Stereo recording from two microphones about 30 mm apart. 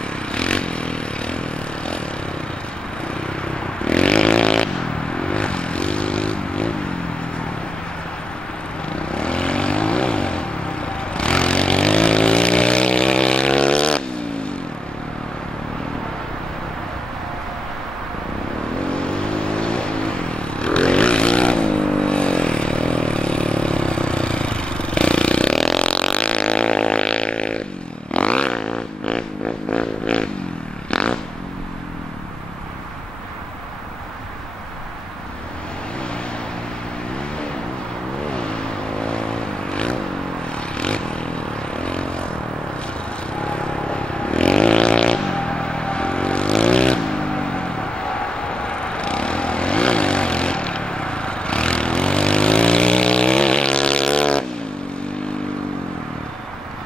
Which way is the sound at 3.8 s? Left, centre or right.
Left.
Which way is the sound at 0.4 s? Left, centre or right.
Left.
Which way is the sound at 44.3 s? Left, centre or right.
Left.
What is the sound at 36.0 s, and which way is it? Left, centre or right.
Vehicle, left.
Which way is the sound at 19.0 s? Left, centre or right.
Left.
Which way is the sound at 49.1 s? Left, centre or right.
Left.